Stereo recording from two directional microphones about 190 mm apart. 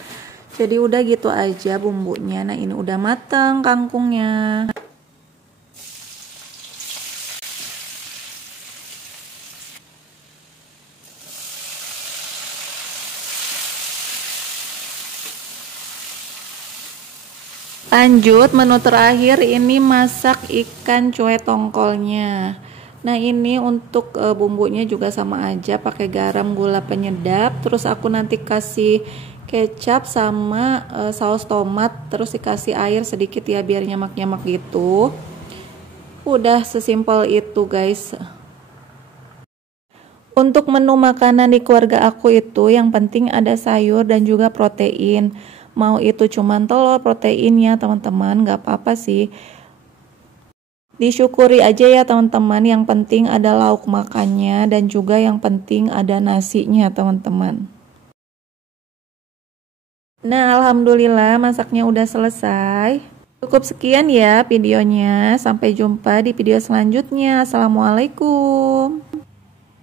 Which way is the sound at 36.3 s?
30° right (ahead or behind).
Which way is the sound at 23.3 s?
35° right (ahead or behind).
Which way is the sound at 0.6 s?
20° right (ahead or behind).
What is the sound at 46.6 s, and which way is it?
Speech, 35° right (ahead or behind).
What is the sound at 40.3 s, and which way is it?
Speech, 35° right (ahead or behind).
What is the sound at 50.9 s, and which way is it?
Speech, 30° right (ahead or behind).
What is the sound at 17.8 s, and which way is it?
A woman's voice, 55° right (ahead or behind).